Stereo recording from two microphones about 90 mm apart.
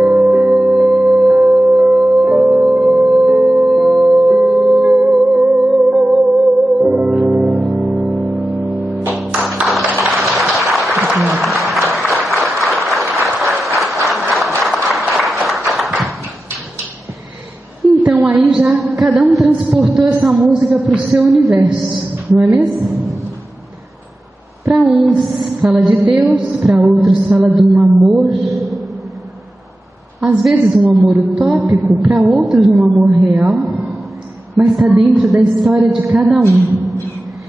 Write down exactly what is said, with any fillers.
Então aí já cada um transportou essa música para o seu universo, não é mesmo? Para uns fala de Deus, para outros fala de um amor, às vezes um amor utópico, para outros um amor real, mas está dentro da história de cada um.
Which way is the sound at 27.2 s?
15° right (ahead or behind).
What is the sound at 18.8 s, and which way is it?
Music, centre (ahead or behind).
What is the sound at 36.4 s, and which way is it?
A woman's voice, 35° right (ahead or behind).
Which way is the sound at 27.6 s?
Centre (ahead or behind).